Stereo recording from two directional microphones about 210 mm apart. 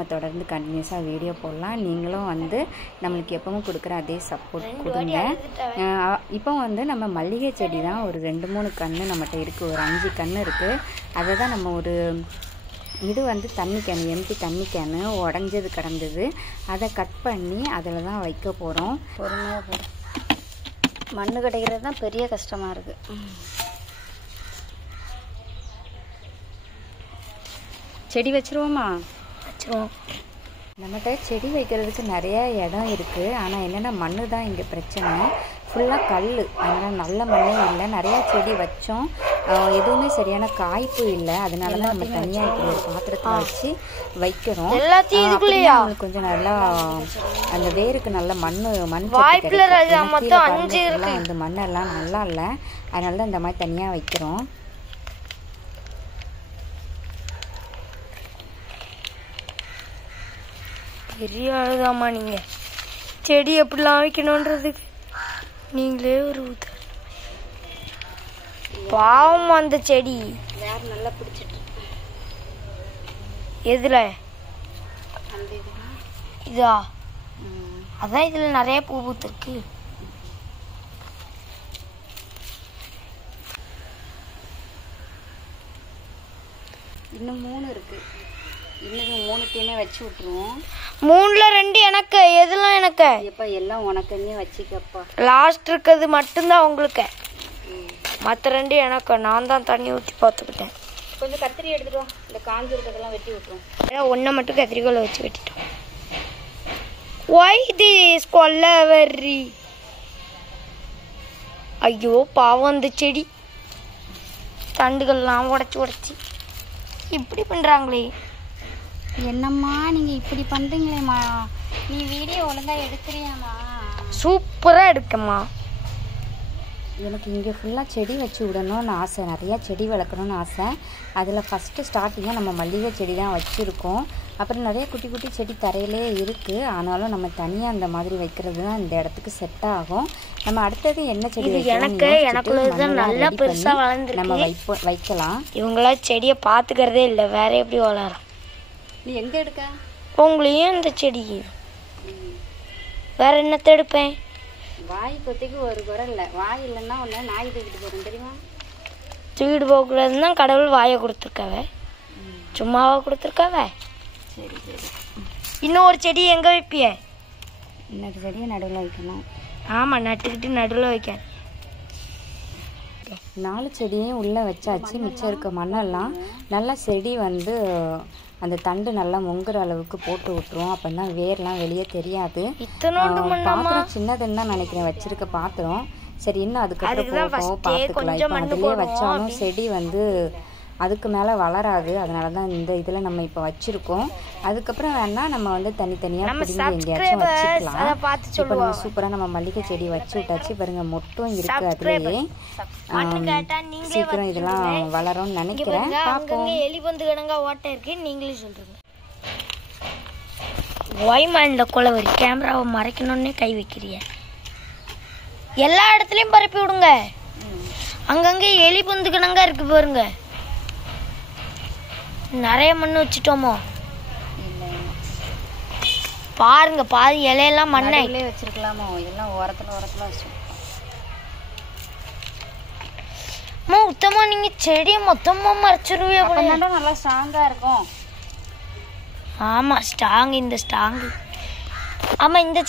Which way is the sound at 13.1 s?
10° left (ahead or behind).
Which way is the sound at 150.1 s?
Centre (ahead or behind).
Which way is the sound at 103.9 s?
Centre (ahead or behind).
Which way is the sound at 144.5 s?
15° left (ahead or behind).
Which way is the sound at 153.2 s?
Centre (ahead or behind).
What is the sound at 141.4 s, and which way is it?
A woman's voice, centre (ahead or behind).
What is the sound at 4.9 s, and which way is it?
A woman's voice, 5° right (ahead or behind).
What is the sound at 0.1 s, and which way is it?
Speech, 10° left (ahead or behind).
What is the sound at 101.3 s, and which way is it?
Child singing, centre (ahead or behind).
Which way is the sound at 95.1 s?
Centre (ahead or behind).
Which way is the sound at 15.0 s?
Centre (ahead or behind).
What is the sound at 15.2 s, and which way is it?
Speech, 15° left (ahead or behind).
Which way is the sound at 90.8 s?
Centre (ahead or behind).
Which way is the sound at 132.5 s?
15° left (ahead or behind).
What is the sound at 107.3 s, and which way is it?
Child singing, centre (ahead or behind).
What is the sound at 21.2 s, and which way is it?
Speech, 10° right (ahead or behind).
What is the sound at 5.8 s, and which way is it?
Speech, 10° left (ahead or behind).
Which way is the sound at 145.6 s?
Centre (ahead or behind).